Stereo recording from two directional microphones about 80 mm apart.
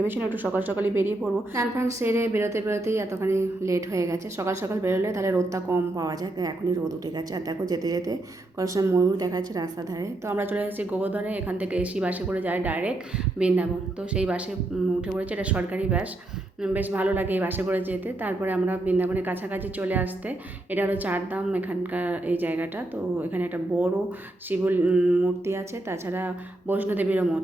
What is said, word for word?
ভেবেছিলাম একটু সকাল সকালই বেরিয়ে পড়বো, স্নান ফান সেরে বেরোতে বেরোতেই এতখানি লেট হয়ে গেছে। সকাল সকাল বেরোলে তাহলে রোদটা কম পাওয়া যায়, তো এখনই রোদ উঠে গেছে। আর দেখো যেতে যেতে কোনো সময় ময়ূর দেখা যাচ্ছে রাস্তা ধারে। তো আমরা চলে এসেছি গোবর্ধনে, এখান থেকে এসি বাসে করে যায় ডাইরেক্ট বৃন্দাবন। তো সেই বাসে উঠে পড়েছে, এটা সরকারি বাস, বেশ ভালো লাগে এই বাসে করে যেতে। তারপরে আমরা বৃন্দাবনের কাছাকাছি চলে আসতে, এটা হলো চারধাম এখানকার এই জায়গাটা। তো এখানে একটা বড় শিব মূর্তি আছে, তাছাড়া বৈষ্ণোদেবীরও মূর্তি।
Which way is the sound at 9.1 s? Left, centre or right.
Right.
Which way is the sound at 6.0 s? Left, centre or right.
Right.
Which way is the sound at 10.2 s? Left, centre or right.
Right.